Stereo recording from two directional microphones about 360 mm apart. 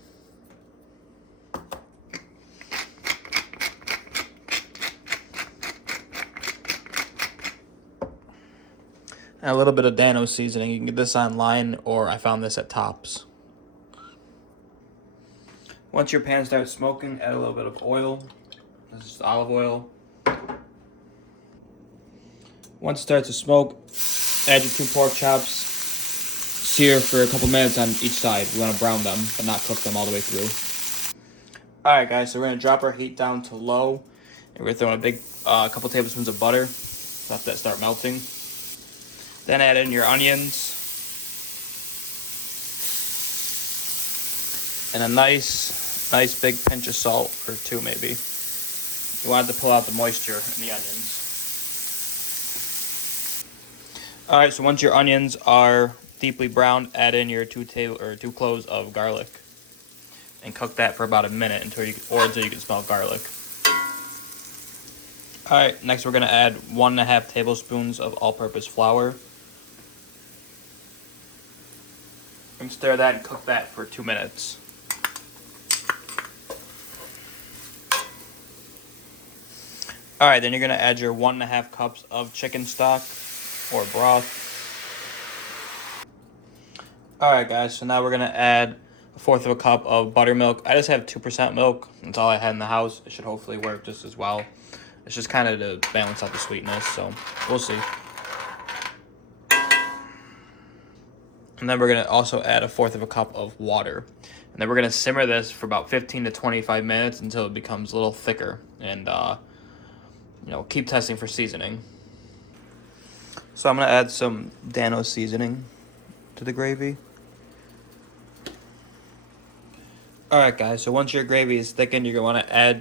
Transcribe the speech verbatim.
And a little bit of Dano seasoning. You can get this online, or I found this at Tops. Once your pan starts smoking, add a little bit of oil. This is olive oil. Once it starts to smoke, add your two pork chops. Sear for a couple minutes on each side. We want to brown them, but not cook them all the way through. Alright guys, so we're going to drop our heat down to low. And we're going to throw in a big uh, couple tablespoons of butter. Let that start melting. Then add in your onions. And a nice, nice big pinch of salt, or two maybe. You want it to pull out the moisture in the onions. Alright, so once your onions are deeply browned, add in your two table or two cloves of garlic. And cook that for about a minute until you or until you can smell garlic. Alright, next we're gonna add one and a half tablespoons of all-purpose flour. And stir that and cook that for two minutes. Alright, then you're going to add your one and a half cups of chicken stock or broth. Alright guys, so now we're going to add a fourth of a cup of buttermilk. I just have two percent milk. That's all I had in the house. It should hopefully work just as well. It's just kind of to balance out the sweetness, so we'll see. And then we're going to also add a fourth of a cup of water. And then we're going to simmer this for about fifteen to twenty-five minutes until it becomes a little thicker. And, uh, you know, keep testing for seasoning. So I'm going to add some Dano seasoning to the gravy. Alright guys, so once your gravy is thickened, you're going to want to add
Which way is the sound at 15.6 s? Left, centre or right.
Centre.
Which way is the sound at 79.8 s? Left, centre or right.
Centre.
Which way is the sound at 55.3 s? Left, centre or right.
Centre.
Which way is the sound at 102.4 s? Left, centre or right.
Centre.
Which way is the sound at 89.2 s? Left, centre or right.
Centre.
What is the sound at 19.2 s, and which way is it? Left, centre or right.
Speech, left.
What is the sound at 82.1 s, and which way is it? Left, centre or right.
Speech, left.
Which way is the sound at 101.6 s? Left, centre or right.
Centre.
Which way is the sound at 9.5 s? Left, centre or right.
Centre.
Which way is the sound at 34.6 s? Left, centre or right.
Centre.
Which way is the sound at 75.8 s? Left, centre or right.
Centre.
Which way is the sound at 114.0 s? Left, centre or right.
Centre.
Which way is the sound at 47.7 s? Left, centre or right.
Centre.